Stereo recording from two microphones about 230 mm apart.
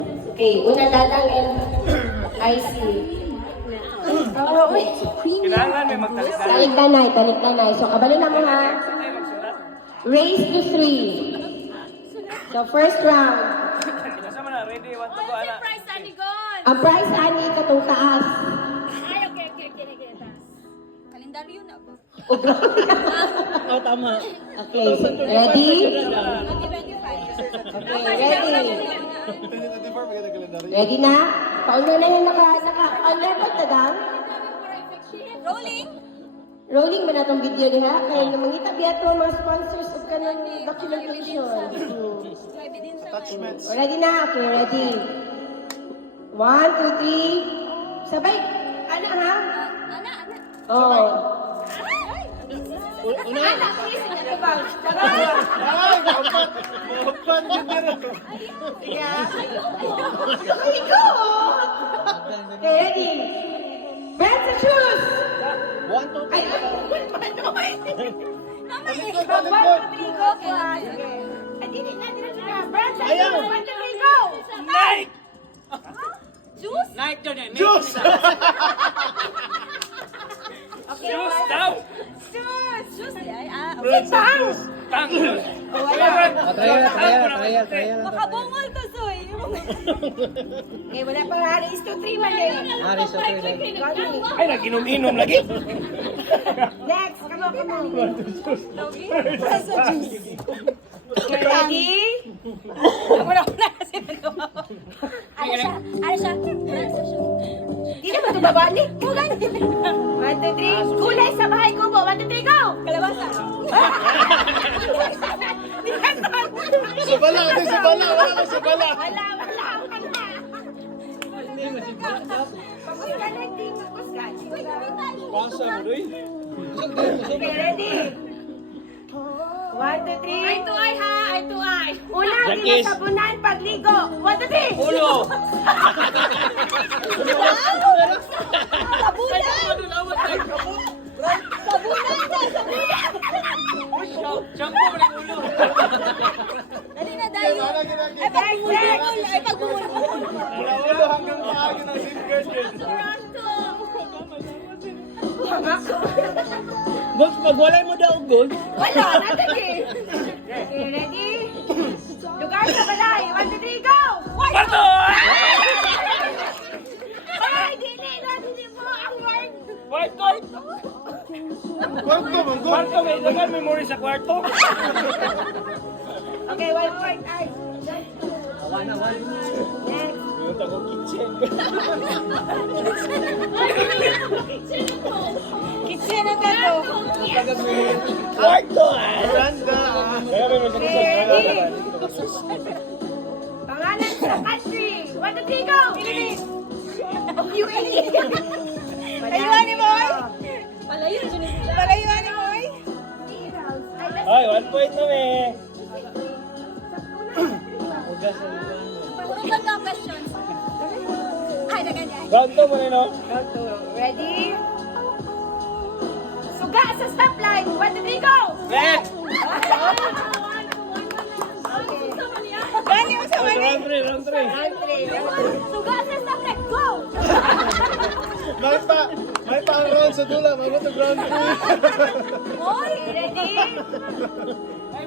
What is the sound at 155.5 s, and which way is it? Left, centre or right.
Music, centre.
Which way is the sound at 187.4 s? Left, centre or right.
Right.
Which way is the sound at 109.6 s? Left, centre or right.
Left.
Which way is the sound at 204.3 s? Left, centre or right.
Right.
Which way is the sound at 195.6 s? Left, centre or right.
Centre.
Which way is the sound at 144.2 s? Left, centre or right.
Centre.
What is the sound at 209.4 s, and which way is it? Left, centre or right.
Music, centre.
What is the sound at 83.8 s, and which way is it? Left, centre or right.
A woman's voice, centre.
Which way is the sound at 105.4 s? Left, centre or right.
Centre.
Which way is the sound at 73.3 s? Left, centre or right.
Centre.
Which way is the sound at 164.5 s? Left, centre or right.
Centre.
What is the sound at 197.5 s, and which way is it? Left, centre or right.
Music, centre.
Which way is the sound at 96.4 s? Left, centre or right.
Centre.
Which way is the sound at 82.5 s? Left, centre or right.
Centre.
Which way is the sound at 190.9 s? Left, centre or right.
Centre.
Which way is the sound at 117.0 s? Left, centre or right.
Right.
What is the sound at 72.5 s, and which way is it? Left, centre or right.
Chatter, centre.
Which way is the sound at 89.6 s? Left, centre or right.
Right.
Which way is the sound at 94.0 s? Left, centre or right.
Centre.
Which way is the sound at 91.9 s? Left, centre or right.
Centre.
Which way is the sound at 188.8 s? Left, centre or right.
Right.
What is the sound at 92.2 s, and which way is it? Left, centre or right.
Speech, centre.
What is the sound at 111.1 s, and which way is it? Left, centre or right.
Speech, centre.